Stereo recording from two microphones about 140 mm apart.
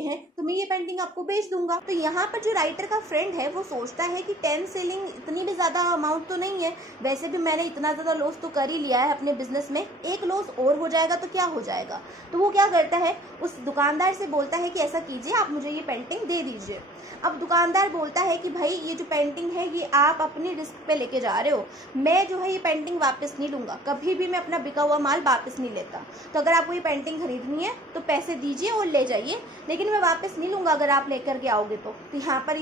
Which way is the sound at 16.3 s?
25° right (ahead or behind).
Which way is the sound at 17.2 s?
25° right (ahead or behind).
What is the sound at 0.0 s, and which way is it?
A woman's voice, 25° right (ahead or behind).